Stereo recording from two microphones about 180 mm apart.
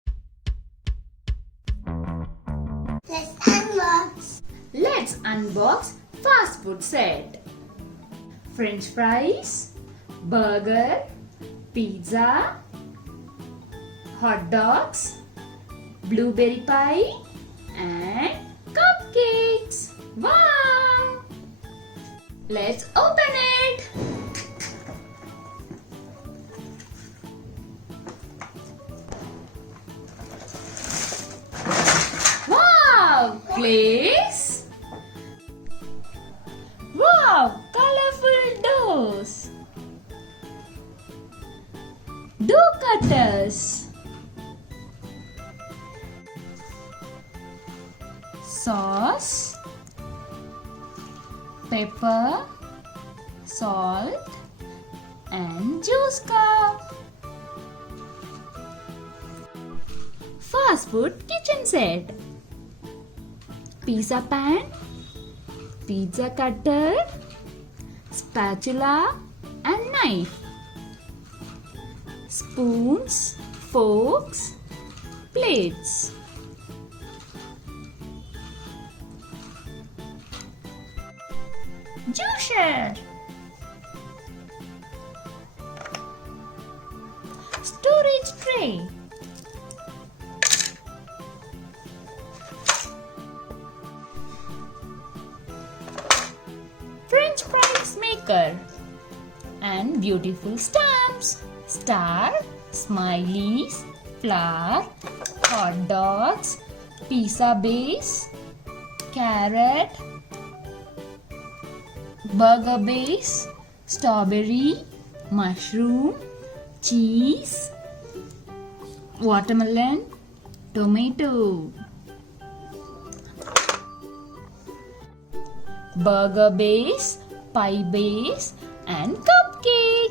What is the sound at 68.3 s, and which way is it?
A woman's voice, 35° right (ahead or behind).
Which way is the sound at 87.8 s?
35° right (ahead or behind).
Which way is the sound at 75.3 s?
35° right (ahead or behind).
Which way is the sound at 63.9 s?
35° right (ahead or behind).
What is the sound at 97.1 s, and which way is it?
Music, 35° right (ahead or behind).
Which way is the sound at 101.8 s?
35° right (ahead or behind).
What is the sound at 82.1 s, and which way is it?
Music, 35° right (ahead or behind).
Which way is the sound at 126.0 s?
35° right (ahead or behind).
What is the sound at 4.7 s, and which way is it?
A woman's voice, 70° right (ahead or behind).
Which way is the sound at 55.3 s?
20° right (ahead or behind).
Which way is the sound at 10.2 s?
70° right (ahead or behind).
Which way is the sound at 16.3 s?
75° right (ahead or behind).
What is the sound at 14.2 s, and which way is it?
A child's voice, 70° right (ahead or behind).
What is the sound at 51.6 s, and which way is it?
Music, 20° right (ahead or behind).